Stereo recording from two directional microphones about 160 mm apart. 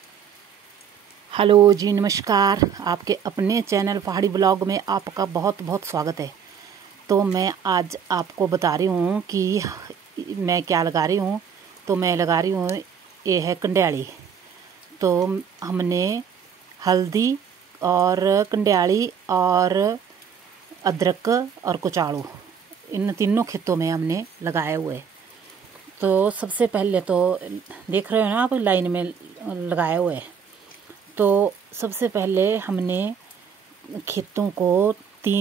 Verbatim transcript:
Hello जी, नमस्कार। आपके अपने चैनल पहाड़ी ब्लॉग में आपका बहुत बहुत स्वागत है। तो मैं आज आपको बता रही हूँ कि मैं क्या लगा रही हूँ। तो मैं लगा रही हूँ, ये है कंडयाली। तो हमने हल्दी और कंडयाली और अदरक और कुचालू, इन तीनों खेतों में हमने लगाए हुए। तो सबसे पहले तो देख रहे हो ना आप, लाइन में लगाए हुए। तो सबसे पहले हमने खेतों को तीन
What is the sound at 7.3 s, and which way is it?
Speech, 25° right (ahead or behind).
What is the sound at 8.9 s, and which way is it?
A woman's voice, 10° right (ahead or behind).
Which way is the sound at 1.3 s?
35° right (ahead or behind).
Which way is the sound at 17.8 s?
20° right (ahead or behind).